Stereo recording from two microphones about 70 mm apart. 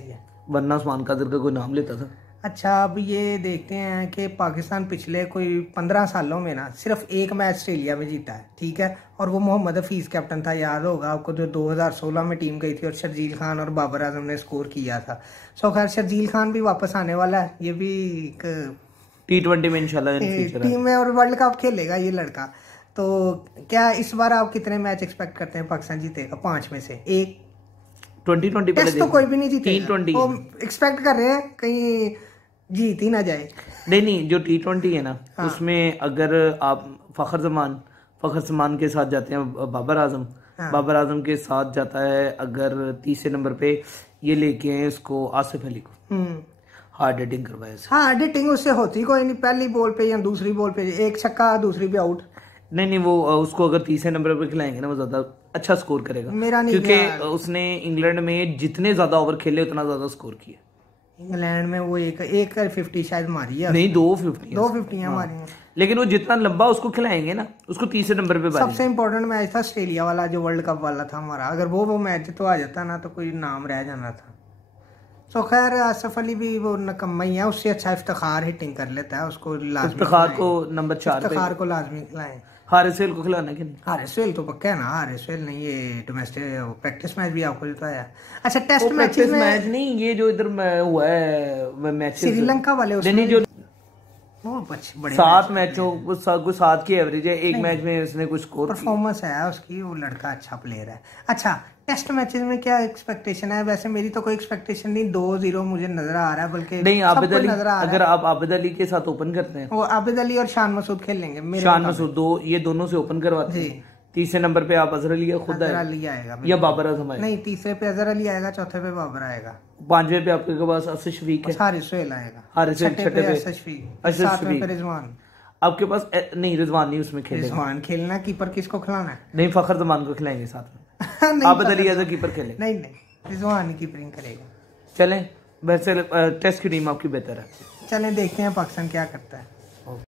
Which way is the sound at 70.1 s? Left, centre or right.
Left.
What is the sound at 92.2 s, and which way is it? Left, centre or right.
A woman's voice, left.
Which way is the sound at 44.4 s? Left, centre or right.
Right.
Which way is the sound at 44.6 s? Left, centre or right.
Right.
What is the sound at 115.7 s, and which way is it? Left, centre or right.
A woman's voice, left.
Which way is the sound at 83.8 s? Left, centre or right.
Left.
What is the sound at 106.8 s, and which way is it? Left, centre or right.
A man's voice, right.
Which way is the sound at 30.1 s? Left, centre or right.
Left.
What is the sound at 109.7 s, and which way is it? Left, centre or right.
A woman's voice, left.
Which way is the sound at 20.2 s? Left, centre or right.
Left.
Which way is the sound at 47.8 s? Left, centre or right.
Left.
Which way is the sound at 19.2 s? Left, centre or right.
Right.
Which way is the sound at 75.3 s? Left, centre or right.
Left.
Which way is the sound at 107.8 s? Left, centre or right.
Right.